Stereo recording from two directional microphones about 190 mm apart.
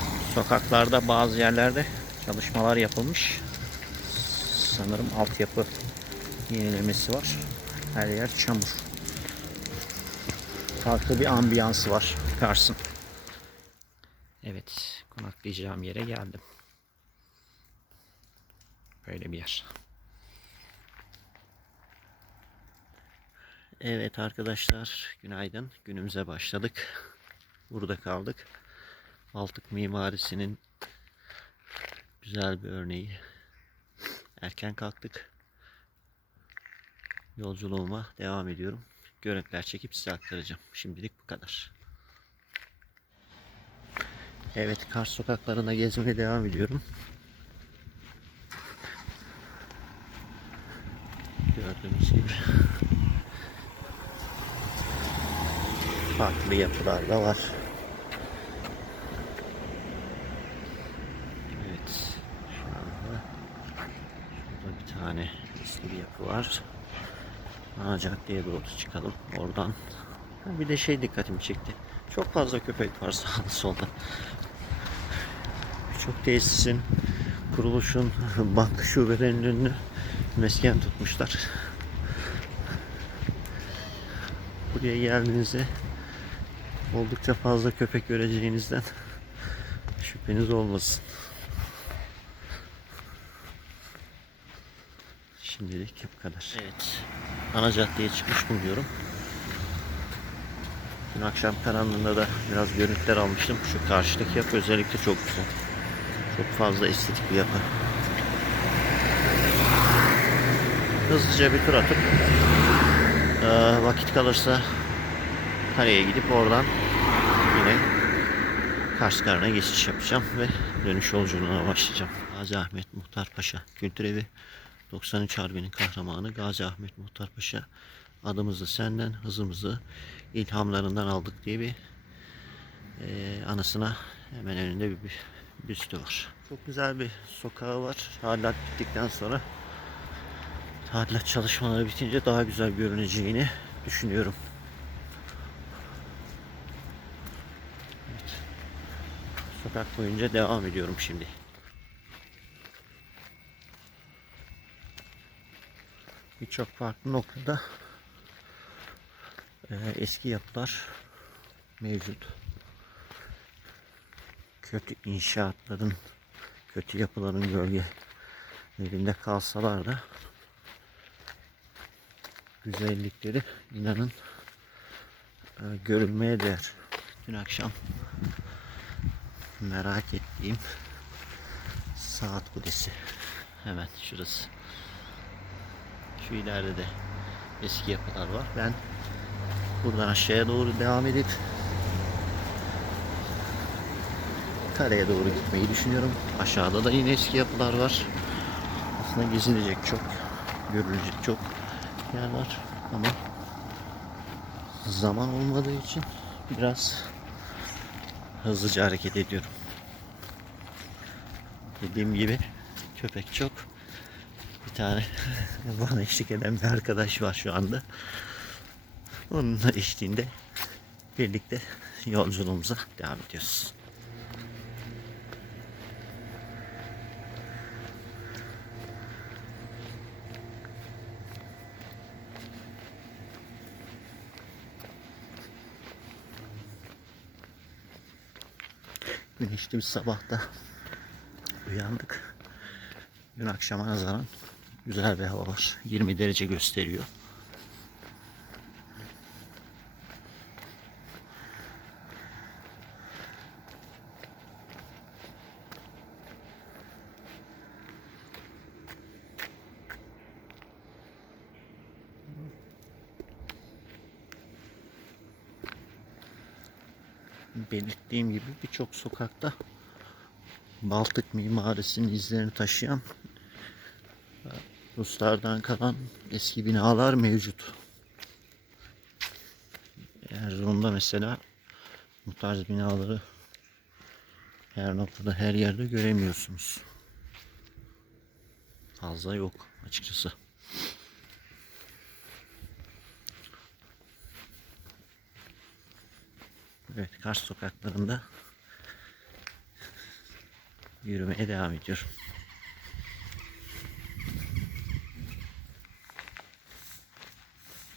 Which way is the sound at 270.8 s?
20° left (ahead or behind).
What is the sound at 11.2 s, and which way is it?
Speech, 15° right (ahead or behind).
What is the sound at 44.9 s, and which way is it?
Speech, 25° right (ahead or behind).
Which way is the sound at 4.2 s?
40° right (ahead or behind).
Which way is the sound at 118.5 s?
60° right (ahead or behind).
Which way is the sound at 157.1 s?
20° right (ahead or behind).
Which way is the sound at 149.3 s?
5° right (ahead or behind).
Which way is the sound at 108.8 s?
50° left (ahead or behind).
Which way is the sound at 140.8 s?
10° right (ahead or behind).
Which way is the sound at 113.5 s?
Centre (ahead or behind).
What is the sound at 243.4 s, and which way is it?
Speech, 15° left (ahead or behind).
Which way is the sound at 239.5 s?
20° left (ahead or behind).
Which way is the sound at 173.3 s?
30° right (ahead or behind).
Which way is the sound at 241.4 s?
15° left (ahead or behind).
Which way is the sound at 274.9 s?
25° left (ahead or behind).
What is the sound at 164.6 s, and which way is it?
Speech, 15° right (ahead or behind).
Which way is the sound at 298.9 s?
10° left (ahead or behind).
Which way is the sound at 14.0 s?
5° right (ahead or behind).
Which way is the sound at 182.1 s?
20° right (ahead or behind).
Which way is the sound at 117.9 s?
60° right (ahead or behind).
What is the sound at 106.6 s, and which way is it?
Speech, 10° right (ahead or behind).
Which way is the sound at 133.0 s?
10° right (ahead or behind).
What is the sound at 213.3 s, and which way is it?
Speech, centre (ahead or behind).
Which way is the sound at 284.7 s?
20° right (ahead or behind).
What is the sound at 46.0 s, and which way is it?
Speech, 15° right (ahead or behind).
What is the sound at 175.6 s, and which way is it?
Speech, 20° right (ahead or behind).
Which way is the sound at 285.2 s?
Centre (ahead or behind).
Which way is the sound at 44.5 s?
10° right (ahead or behind).